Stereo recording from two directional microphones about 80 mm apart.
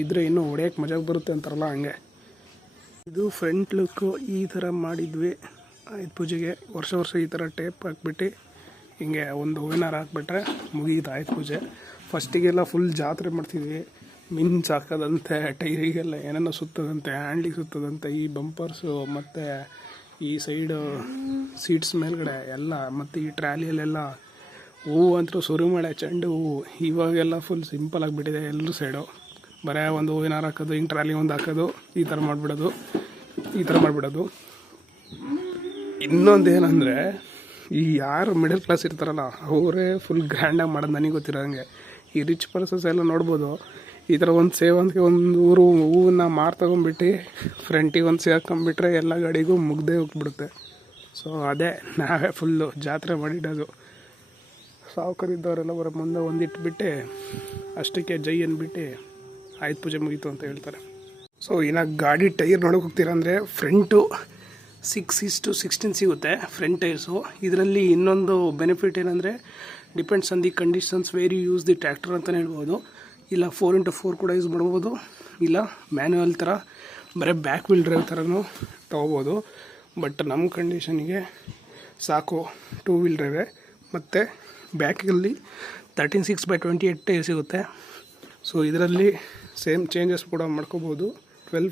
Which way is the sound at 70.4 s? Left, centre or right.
Centre.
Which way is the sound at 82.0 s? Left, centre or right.
Centre.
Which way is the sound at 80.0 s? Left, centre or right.
Centre.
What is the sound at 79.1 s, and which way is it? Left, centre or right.
Speech, centre.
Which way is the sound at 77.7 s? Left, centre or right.
Centre.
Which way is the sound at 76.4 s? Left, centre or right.
Centre.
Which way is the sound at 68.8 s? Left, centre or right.
Centre.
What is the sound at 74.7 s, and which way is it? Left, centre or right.
Speech, centre.